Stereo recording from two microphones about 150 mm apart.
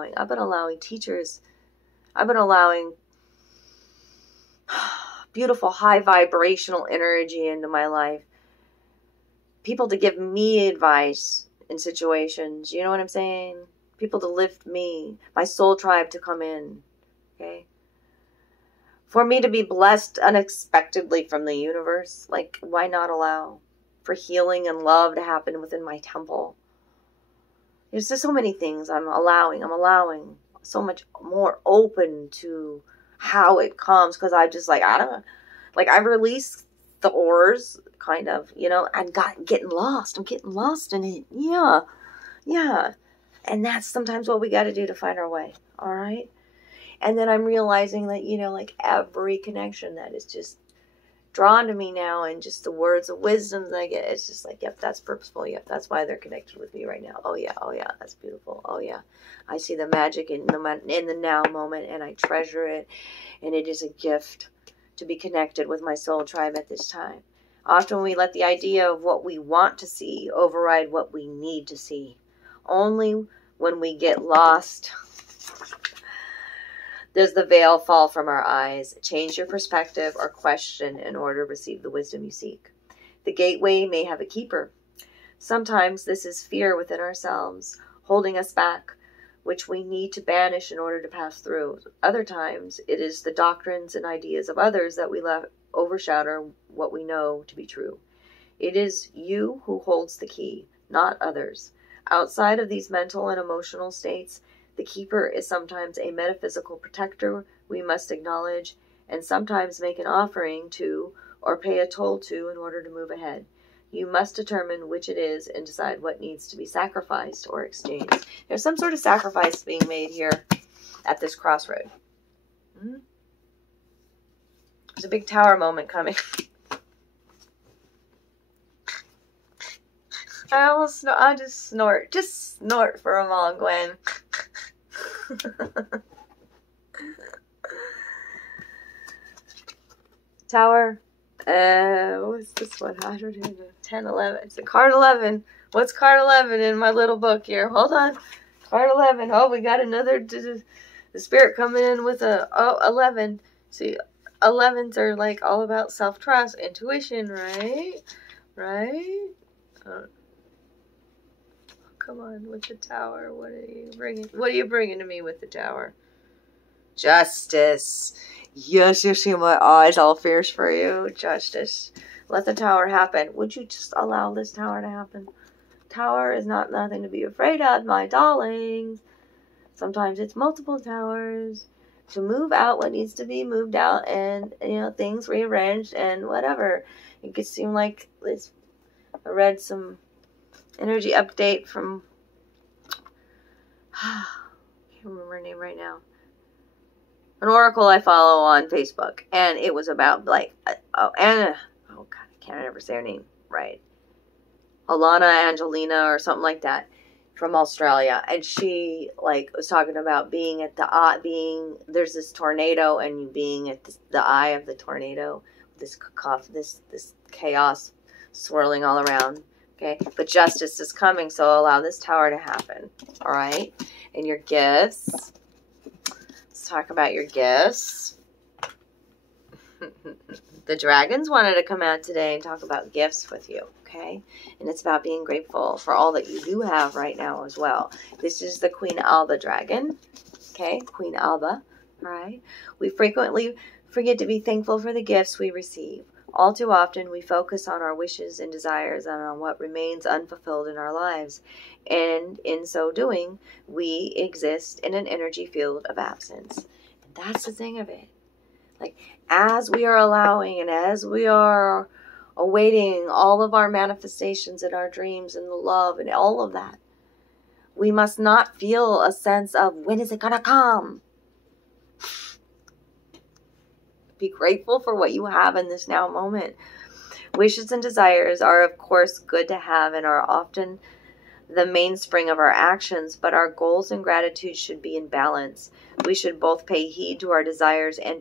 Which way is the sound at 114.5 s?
Centre (ahead or behind).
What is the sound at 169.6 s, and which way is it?
Speech, 20° left (ahead or behind).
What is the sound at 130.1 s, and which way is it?
Speech, 10° right (ahead or behind).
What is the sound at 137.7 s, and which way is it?
Wheeze, 40° left (ahead or behind).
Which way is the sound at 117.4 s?
10° left (ahead or behind).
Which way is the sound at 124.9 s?
10° right (ahead or behind).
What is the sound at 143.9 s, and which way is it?
Speech, 5° right (ahead or behind).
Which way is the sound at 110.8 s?
Centre (ahead or behind).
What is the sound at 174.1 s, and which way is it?
Speech, 25° left (ahead or behind).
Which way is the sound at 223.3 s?
20° left (ahead or behind).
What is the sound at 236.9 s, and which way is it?
Speech, 25° left (ahead or behind).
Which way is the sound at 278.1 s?
Centre (ahead or behind).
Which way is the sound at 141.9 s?
40° left (ahead or behind).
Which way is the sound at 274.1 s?
35° left (ahead or behind).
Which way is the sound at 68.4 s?
30° left (ahead or behind).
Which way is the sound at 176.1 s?
25° left (ahead or behind).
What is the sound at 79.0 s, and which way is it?
Speech, centre (ahead or behind).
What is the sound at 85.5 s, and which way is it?
A woman's voice, 30° left (ahead or behind).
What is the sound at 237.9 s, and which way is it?
Speech, 35° left (ahead or behind).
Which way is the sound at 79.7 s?
25° left (ahead or behind).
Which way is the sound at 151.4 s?
5° right (ahead or behind).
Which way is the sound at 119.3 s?
25° left (ahead or behind).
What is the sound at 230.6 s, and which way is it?
Speech, 5° right (ahead or behind).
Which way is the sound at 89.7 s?
Centre (ahead or behind).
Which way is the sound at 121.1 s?
10° right (ahead or behind).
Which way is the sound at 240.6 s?
15° right (ahead or behind).